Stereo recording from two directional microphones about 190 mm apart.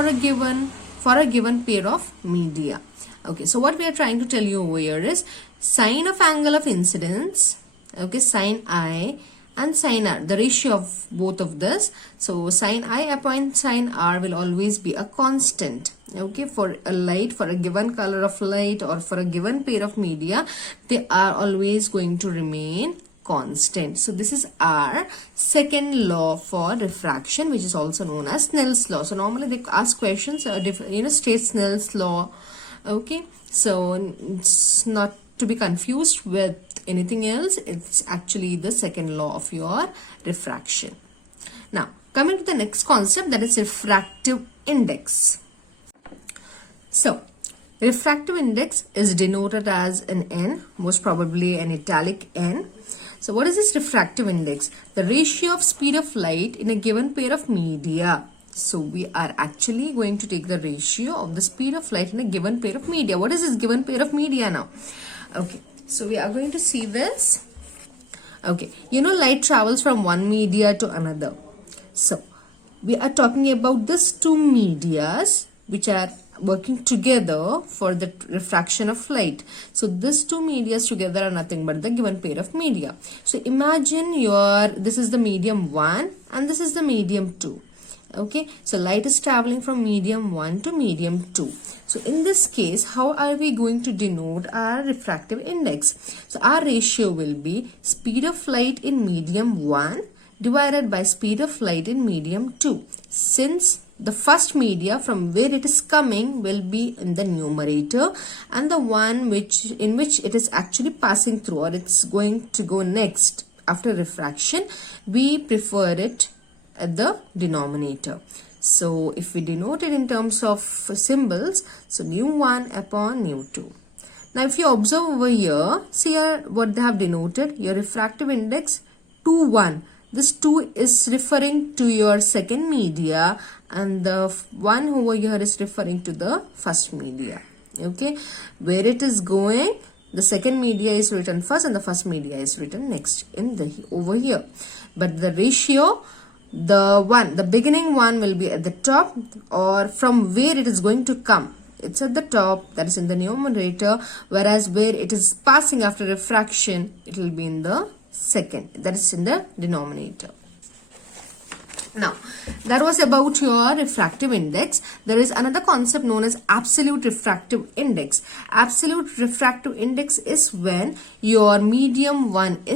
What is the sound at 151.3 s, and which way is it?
Speech, 20° right (ahead or behind).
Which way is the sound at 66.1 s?
5° right (ahead or behind).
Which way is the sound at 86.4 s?
25° right (ahead or behind).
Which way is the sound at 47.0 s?
20° right (ahead or behind).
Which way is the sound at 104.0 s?
20° right (ahead or behind).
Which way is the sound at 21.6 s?
25° right (ahead or behind).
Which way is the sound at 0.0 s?
25° right (ahead or behind).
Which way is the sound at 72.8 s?
25° right (ahead or behind).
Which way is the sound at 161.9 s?
Centre (ahead or behind).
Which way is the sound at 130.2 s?
20° right (ahead or behind).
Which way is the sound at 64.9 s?
Centre (ahead or behind).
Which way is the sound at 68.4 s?
25° right (ahead or behind).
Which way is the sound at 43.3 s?
25° right (ahead or behind).